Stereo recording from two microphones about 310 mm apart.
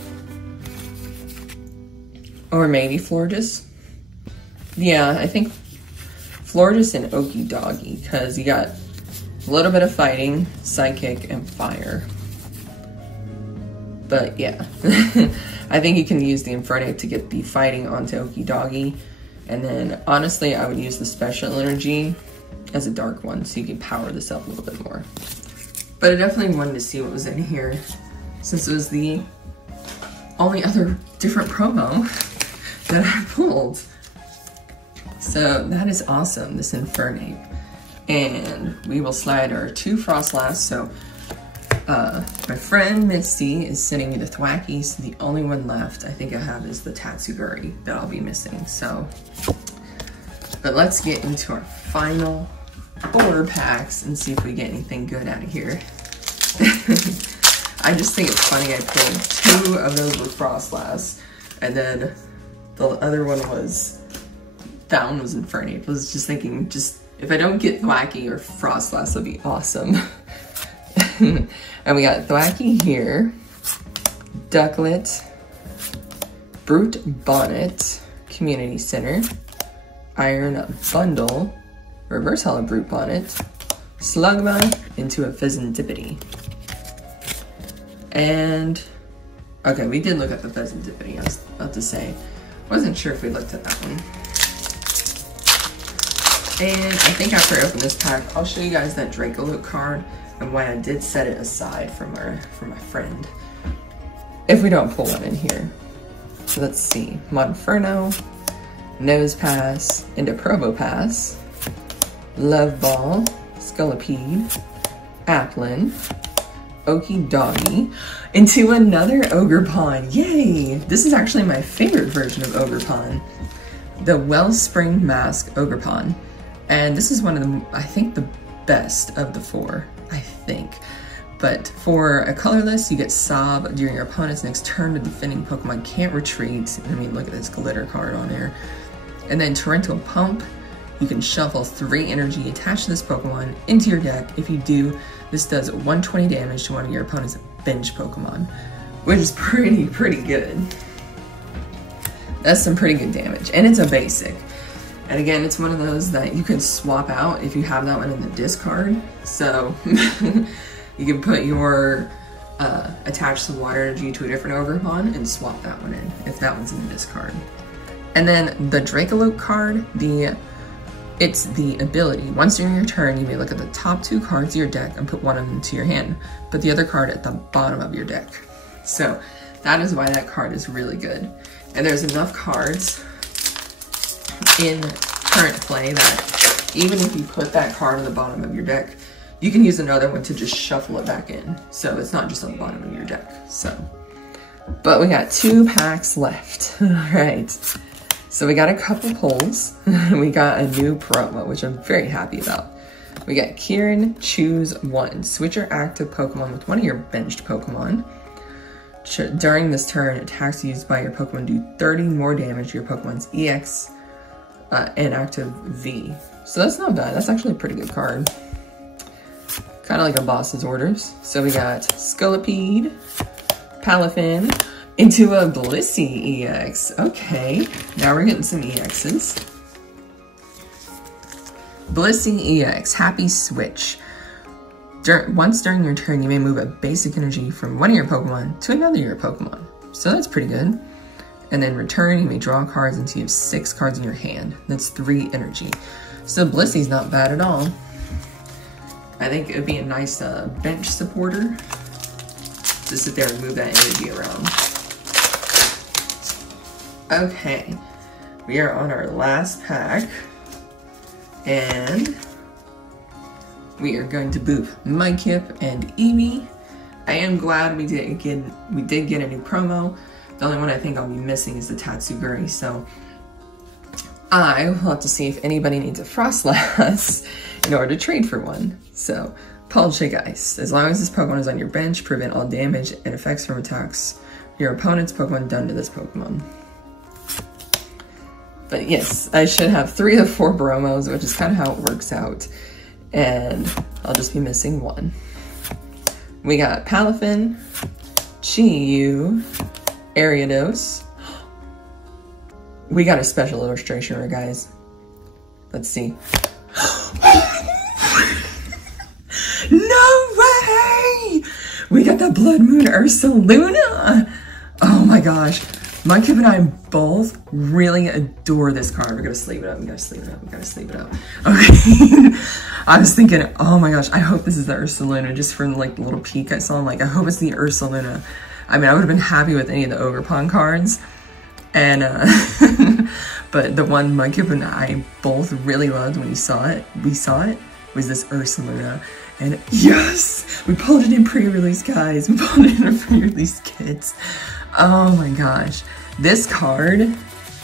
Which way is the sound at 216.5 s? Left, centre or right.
Centre.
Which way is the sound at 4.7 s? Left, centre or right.
Centre.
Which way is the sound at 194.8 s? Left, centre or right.
Centre.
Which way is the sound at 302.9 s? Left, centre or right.
Centre.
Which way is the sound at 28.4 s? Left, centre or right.
Centre.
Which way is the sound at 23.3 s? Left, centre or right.
Centre.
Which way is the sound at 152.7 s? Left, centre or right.
Centre.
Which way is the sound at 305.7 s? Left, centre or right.
Centre.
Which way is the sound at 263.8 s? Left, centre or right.
Centre.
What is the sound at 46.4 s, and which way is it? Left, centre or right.
Speech, centre.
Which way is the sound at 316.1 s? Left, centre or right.
Centre.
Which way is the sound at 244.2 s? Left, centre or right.
Right.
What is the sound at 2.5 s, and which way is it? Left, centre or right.
Speech, centre.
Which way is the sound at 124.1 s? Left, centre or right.
Centre.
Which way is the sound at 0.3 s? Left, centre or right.
Centre.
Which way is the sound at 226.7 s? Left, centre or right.
Right.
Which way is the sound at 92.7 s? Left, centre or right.
Centre.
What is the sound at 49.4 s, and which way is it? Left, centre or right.
Music, centre.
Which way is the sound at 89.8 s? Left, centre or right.
Centre.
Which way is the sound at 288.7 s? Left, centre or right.
Centre.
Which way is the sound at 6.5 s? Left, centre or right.
Centre.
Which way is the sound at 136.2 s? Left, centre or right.
Centre.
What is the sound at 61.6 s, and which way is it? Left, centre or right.
Speech, centre.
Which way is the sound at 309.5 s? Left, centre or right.
Centre.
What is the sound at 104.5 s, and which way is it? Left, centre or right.
Speech, centre.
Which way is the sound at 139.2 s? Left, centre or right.
Centre.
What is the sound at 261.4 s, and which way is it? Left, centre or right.
Speech, centre.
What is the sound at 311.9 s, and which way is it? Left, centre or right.
Speech, centre.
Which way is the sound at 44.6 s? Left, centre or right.
Right.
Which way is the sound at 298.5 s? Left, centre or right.
Centre.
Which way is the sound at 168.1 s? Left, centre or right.
Centre.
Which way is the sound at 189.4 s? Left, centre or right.
Centre.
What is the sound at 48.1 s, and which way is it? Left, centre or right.
Speech, centre.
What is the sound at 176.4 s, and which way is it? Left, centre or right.
Speech, centre.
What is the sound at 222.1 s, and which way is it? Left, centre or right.
Chopping, centre.